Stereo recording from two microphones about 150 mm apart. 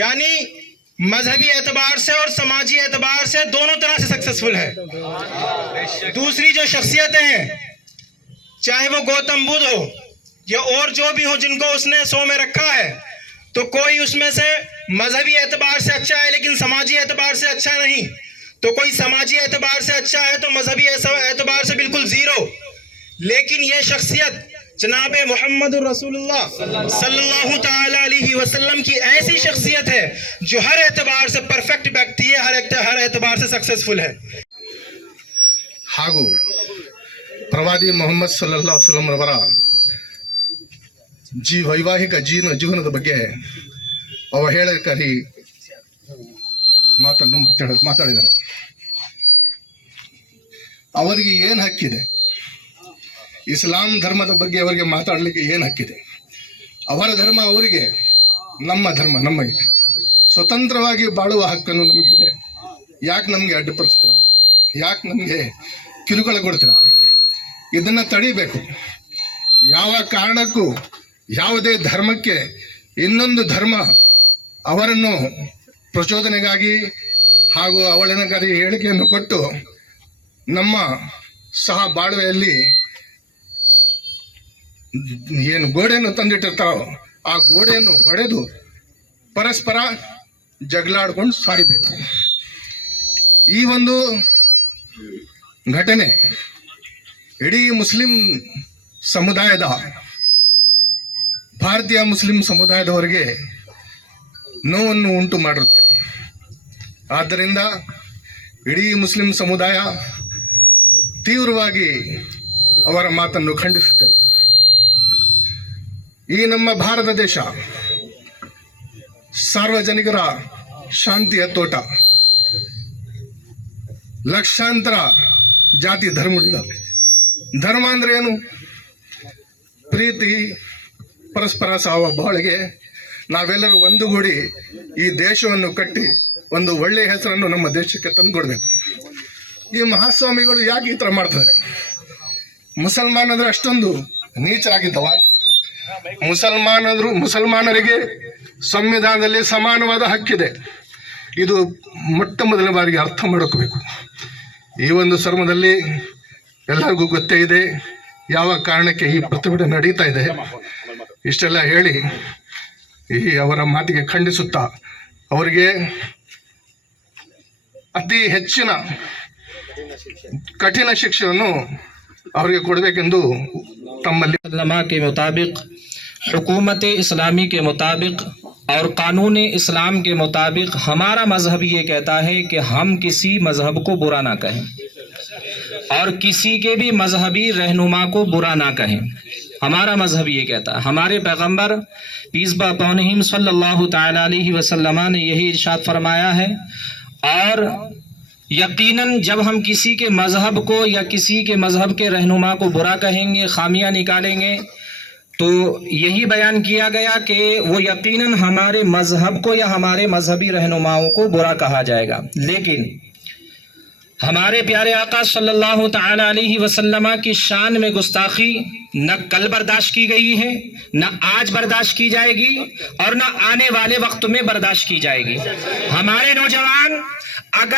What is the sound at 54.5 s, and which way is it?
Speech, 25° left (ahead or behind).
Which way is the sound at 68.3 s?
30° left (ahead or behind).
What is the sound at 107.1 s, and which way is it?
A man's voice, 25° left (ahead or behind).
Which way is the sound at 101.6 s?
20° left (ahead or behind).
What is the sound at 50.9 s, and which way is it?
Speech, 25° left (ahead or behind).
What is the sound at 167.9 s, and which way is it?
A man's voice, 10° right (ahead or behind).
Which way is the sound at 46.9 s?
35° left (ahead or behind).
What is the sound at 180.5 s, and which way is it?
Speech, 30° right (ahead or behind).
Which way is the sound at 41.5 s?
35° left (ahead or behind).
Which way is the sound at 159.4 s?
5° right (ahead or behind).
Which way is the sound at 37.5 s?
35° left (ahead or behind).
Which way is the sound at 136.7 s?
20° left (ahead or behind).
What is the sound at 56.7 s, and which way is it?
Speech, 25° left (ahead or behind).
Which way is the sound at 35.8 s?
35° left (ahead or behind).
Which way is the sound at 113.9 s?
25° left (ahead or behind).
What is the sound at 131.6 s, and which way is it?
Speech, 20° left (ahead or behind).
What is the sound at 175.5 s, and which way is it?
Speech, 30° right (ahead or behind).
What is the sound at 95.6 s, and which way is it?
Speech, 25° left (ahead or behind).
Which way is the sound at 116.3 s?
20° left (ahead or behind).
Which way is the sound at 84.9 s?
25° left (ahead or behind).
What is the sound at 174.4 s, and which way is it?
A man's voice, 5° left (ahead or behind).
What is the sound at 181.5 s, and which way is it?
A man's voice, 15° left (ahead or behind).